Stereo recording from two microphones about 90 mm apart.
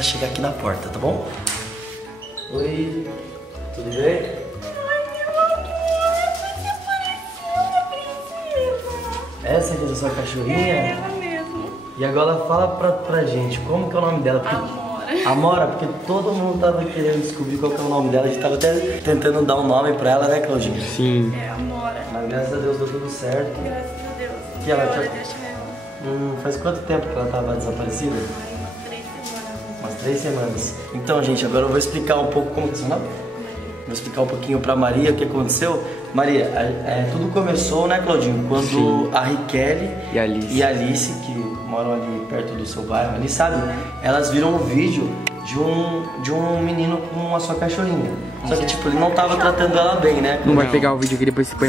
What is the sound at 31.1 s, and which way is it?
A man's voice, 20° right (ahead or behind).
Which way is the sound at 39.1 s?
15° right (ahead or behind).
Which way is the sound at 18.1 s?
15° right (ahead or behind).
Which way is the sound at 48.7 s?
10° right (ahead or behind).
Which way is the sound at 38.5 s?
5° left (ahead or behind).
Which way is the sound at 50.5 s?
10° left (ahead or behind).